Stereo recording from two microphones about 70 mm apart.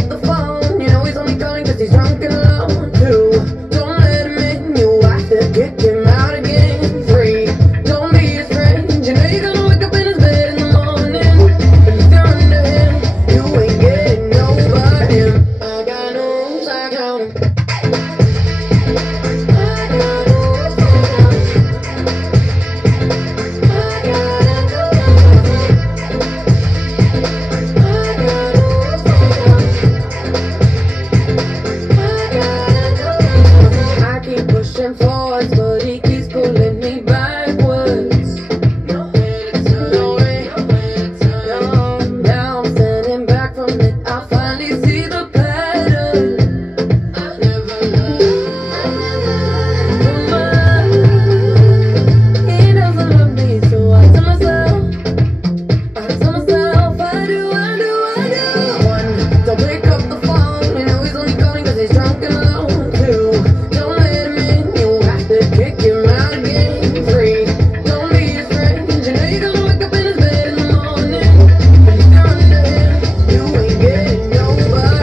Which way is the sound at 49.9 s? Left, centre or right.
Centre.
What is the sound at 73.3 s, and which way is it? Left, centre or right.
Music, centre.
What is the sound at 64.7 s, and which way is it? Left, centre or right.
Music, centre.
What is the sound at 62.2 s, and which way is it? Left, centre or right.
Music, centre.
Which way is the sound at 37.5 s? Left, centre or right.
Centre.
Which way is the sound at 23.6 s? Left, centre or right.
Centre.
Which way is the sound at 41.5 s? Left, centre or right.
Centre.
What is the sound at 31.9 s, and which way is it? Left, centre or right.
Music, centre.